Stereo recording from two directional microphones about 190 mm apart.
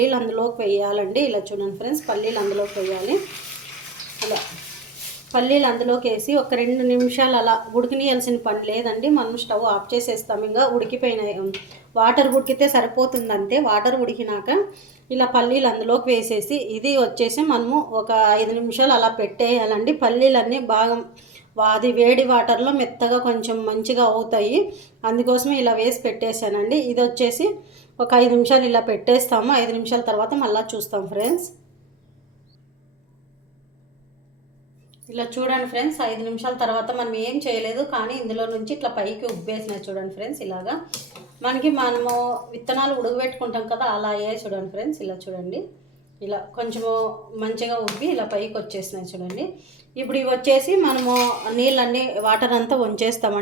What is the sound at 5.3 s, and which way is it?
A woman's voice, 40° right (ahead or behind).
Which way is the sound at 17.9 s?
45° right (ahead or behind).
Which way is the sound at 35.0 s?
40° right (ahead or behind).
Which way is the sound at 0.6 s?
45° right (ahead or behind).